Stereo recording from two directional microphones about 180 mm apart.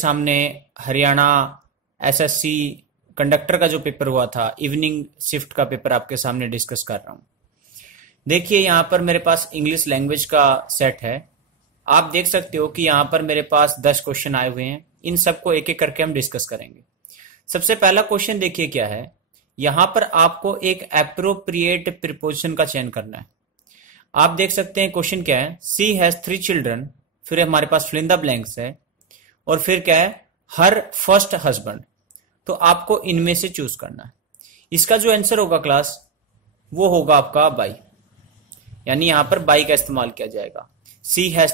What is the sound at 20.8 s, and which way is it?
Speech, 45° right (ahead or behind).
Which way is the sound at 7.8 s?
45° right (ahead or behind).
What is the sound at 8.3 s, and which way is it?
Speech, 45° right (ahead or behind).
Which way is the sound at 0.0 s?
45° right (ahead or behind).